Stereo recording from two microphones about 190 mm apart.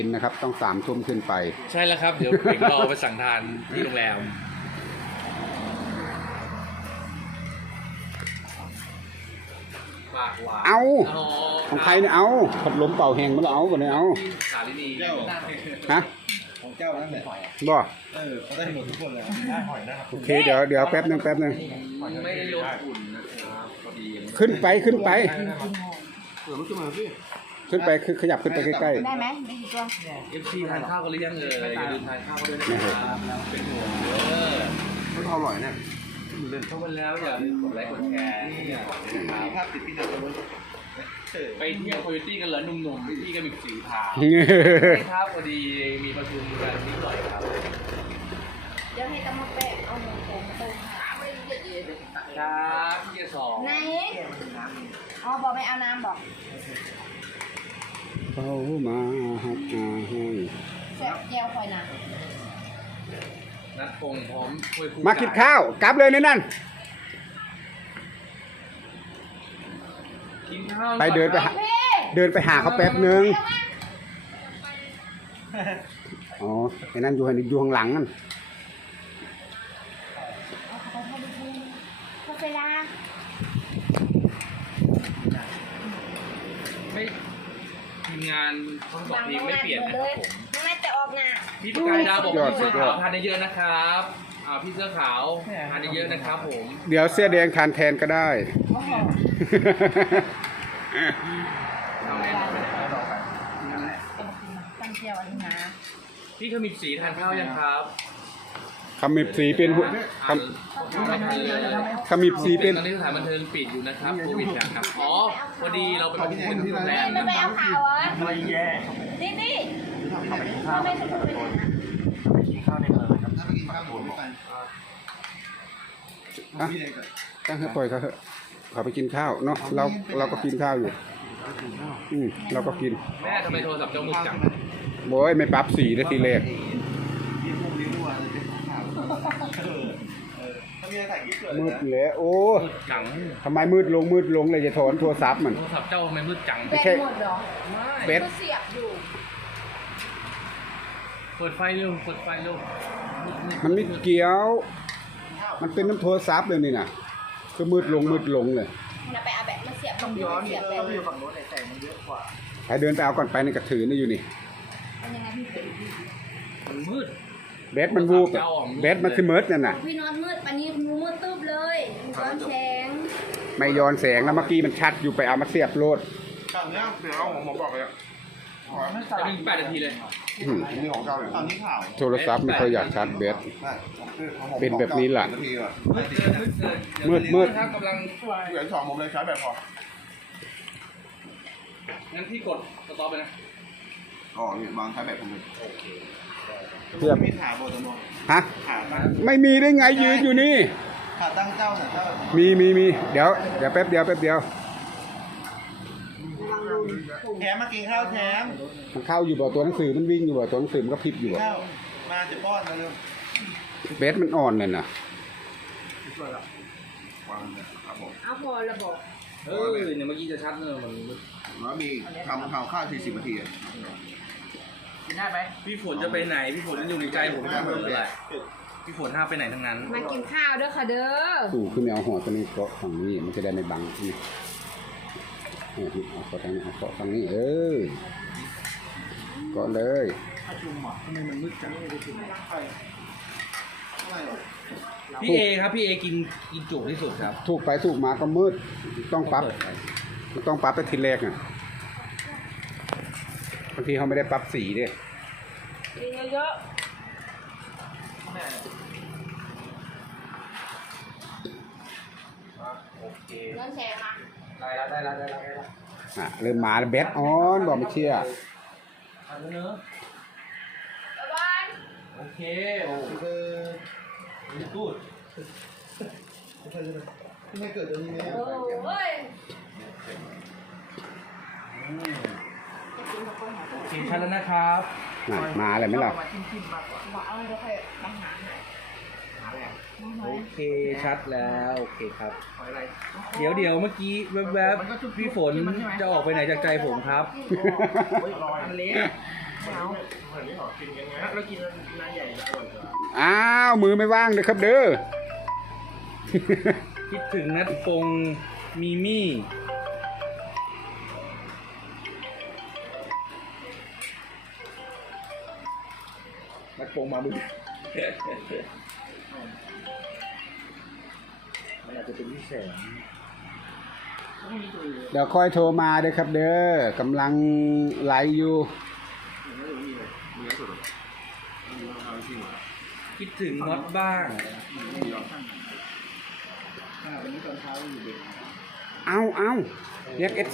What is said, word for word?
นะครับต้องสามทุ่มขึ้นไปใช่แล้วครับเดี๋ยวเพ่งรอไปสั่งทานที่โรงแรมเอาของใครเนี่ยเอาพัดลมเป่าแห้งมันเอาบ่เนี่ยเอาสาลินีฮะของเจ้านั่นแหละบ่เออเขาได้หมดทุกคนเลยได้หอยนะครับโอเคเดี๋ยวเดี๋ยวแป๊บนึงแป๊บนึงไม่ได้ลดอุ่นนะครับพอดีขึ้นไปขึ้นไปเออมันขึ้นมาพี่ขึ้นไปคือขยับขึ้นไปใกล้ๆได้ไหมได้กี่ตัว เอฟ ซี ทานข้าวกันหรือยังเลยอย่าลืมทานข้าวด้วยนะครับเป็นห่วงเออมันอร่อยเนี่ยเล่นเข้ามาแล้วอย่าลืมกดไลค์กดแชร์มีภาพติดพี่หนึ่งไปเที่ยวโคโยตี้กันเหรอหนุ่มๆพี่ก็มีสีขาวใช่ครับพอดีมีประชุมกันนิดหน่อยครับเดี๋ยวให้ตำรวจแปะเอาหมูโขงตรงไม่เยอะเยอะครับพี่จะสองไหนอ๋อบอกไม่เอาน้ำบอกเข้ามาฮักอาให้แซ่บแก้วคอยนะนัดพงพร้อมมากินข้าวกลับเลยนี่นั่นไปเดินไปเดินไปหาเขาแป๊บนึงอ๋อไอ้นั่นอยู่อยู่ข้างหลังนั่นไม่ทีมงานคนบอกทีมไม่เปลี่ยนนะครับผมไม่แต่ออกงานพี่ประกายดาวบอกพี่เสื้อขาวทานเยอะนะครับอ่าพี่เสื้อขาวทานเยอะนะครับผมเดี๋ยวเสื้อแดงทานแทนก็ได้พี่ขมิบสีทานข้าวยังครับขมิบสีเป็นขมิบสีเป็นตอนนี้สถานบันเทิงปิดอยู่นะครับโควิดนะครับอ๋อพอดีเราไปที่คนที่โรงแรมไม่ไปเอาข่าวเหรอไม่แย่นี่นี่ข้าวไม่ถูกไปกินข้าวในเมืองครับถ้าไปกินข้าวหมูไม่ไปอ่ะตั้งให้ปล่อยเขาเถอะเขาไปกินข้าวเนาะเราเราก็กินข้าวอยู่อืมเราก็กินแม่ทำไมโทรศัพท์เจ้ามุกจังโว้ยไม่ปรับสีนะทีแรกมืดเลยโอ้จังทำไมมืดลงมืดลงเลยจะถอนโทรศัพท์มันโทรศัพท์เจ้าทำไมมืดจังแบตหมดเหรอแบตเสียบอยู่เปิดไฟเร็วเปิดไฟเร็วมันไม่เกี่ยวมันเป็นน้ำโทรศัพท์เลยนี่นะคือมืดลงมืดลงเลยไปเอาแบตมาเสียบต้องย้อนเสียบแบตอยู่ฝั่งโน้นแต่มันเยอะกว่าใครเดินไปเอาก่อนไปในกระถือนี่อยู่นี่มันยังไงพี่เป็นมันมืดแบตมันวูบแบตมันคือมืดนั่นน่ะพี่นอนมืดปันนี้มูมืดตึ๊บเลยย้อนแสงไม่ย้อนแสงแล้วเมื่อกี้มันชัดอยู่ไปเอามาเสียบโลดตอนนี้เดี๋ยวเอาของหมอบอกเลยจะเป็นแปดนาทีเลยนี่ของเก่าเลยตอนนี้ข่าวโทรศัพท์ไม่ค่อยอยากชาร์จแบตเป็นแบบนี้แหละมืดมืดกำลังเหลือสองผมเลยชาร์จแบตพอ งั้นพี่กดสต็อปไปนะอ๋อวางท้ายแบบผมเลยโอเคเพื่อมีขาโบตโนฮะขาไม่มีได้ไงยืนอยู่นี่ขาตั้งเจ้าเนี่ยเจ้ามีมีมีเดี๋ยวเดี๋ยวแป๊บเดียวแป๊บเดียวแถมมากินข้าวแถมมันเข้าอยู่บ่ตัวหนังสือมันวิ่งอยู่บ่ตัวหนังสือมันก็พลิกอยู่บ่มาจะป้อนมาเร็วเบสมันอ่อนเลยนะเอาพอระบบเออเนี่ยเมื่อกี้จะชัดเลยมันมันมีทำข่าวข้าวสี่สิบนาทีกินได้ไหมพี่ฝนจะไปไหนพี่ฝนอยู่ในใจผมทั้งหมดเลยพี่ฝนห้าไปไหนทั้งนั้นมากินข้าวเด้อค่ะเด้อตู่ขึ้นไปเอาหัวตัวนี้เกาะฝั่งนี้มันจะได้ไม่บังนี่เอาเกาะทางนี้เอาเกาะฝั่งนี้เออเกาะเลยทำไมมันมืดจังพี่เอครับพี่เอกินกินจุที่สุดครับถูกไปถูกมาก็มืดต้องปรับมันต้องปรับไปทีแรกอ่ะบางทีเขาไม่ได้ปรับสีด้วยกินเยอะโอเคเริ่มแชร์มาได้แล้วได้แล้วได้แล้วได้แล้วอ่ะเริ่มมาเบสออนบอกไม่เชื่ออันนี้เนอะบ๊ายบายโอเคโอ้คือกูดไม่เกิดตัวนี้ไหมโอ้ยกินชั้นแล้วนะครับมาอะไรไหมล่ะโอเคชัดแล้วโอเคครับเดี๋ยวเดี๋ยวเมื่อกี้แวบๆพี่ฝนจะออกไปไหนจากใจผมครับอ้าวมือไม่ว่างเลยครับเด้อคิดถึงนัทพงษ์มีมี่นัทพงษ์มาบึ้งมันอาจจะเป็นที่แสงเดี๋ยวค่อยโทรมาเลยครับเด้อกำลังไลฟ์อยู่คิดถึงน็อตบ้างเอาเอาเรียกเอ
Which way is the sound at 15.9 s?
25° right (ahead or behind).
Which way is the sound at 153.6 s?
5° left (ahead or behind).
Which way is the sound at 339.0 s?
5° right (ahead or behind).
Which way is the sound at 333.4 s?
60° left (ahead or behind).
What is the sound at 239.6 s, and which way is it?
Speech, 20° left (ahead or behind).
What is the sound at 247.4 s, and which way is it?
Speech, 25° left (ahead or behind).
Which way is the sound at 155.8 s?
20° left (ahead or behind).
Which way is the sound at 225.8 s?
60° left (ahead or behind).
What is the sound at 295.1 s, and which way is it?
Speech, 55° left (ahead or behind).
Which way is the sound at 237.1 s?
25° left (ahead or behind).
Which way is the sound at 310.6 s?
20° right (ahead or behind).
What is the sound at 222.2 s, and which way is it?
Speech, 10° right (ahead or behind).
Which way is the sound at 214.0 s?
5° left (ahead or behind).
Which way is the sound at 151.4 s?
60° left (ahead or behind).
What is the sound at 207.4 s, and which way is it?
Speech, 35° right (ahead or behind).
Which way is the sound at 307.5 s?
50° left (ahead or behind).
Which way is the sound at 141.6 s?
20° left (ahead or behind).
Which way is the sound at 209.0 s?
25° left (ahead or behind).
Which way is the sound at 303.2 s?
5° right (ahead or behind).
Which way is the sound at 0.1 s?
20° left (ahead or behind).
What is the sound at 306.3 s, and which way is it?
Speech, centre (ahead or behind).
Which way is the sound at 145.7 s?
60° left (ahead or behind).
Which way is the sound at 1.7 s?
40° left (ahead or behind).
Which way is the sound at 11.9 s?
30° right (ahead or behind).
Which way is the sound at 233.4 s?
25° left (ahead or behind).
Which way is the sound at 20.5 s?
10° right (ahead or behind).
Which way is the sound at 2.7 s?
50° left (ahead or behind).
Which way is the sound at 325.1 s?
20° left (ahead or behind).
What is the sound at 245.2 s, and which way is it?
A woman's voice, 60° left (ahead or behind).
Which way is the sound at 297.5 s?
10° left (ahead or behind).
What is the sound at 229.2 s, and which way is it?
A woman's voice, 60° left (ahead or behind).